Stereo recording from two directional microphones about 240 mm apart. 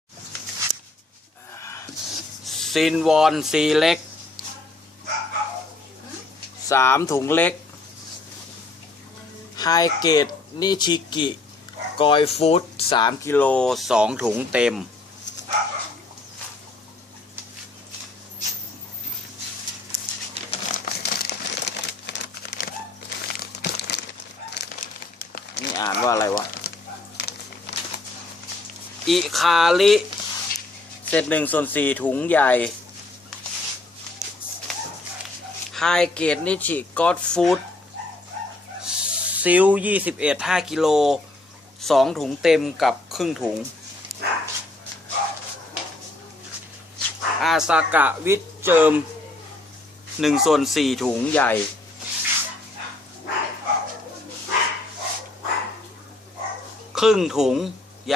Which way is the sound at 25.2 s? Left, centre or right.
Left.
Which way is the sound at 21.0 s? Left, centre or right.
Left.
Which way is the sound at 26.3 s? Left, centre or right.
Left.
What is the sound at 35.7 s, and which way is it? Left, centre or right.
Speech, centre.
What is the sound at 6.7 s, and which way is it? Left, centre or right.
Speech, centre.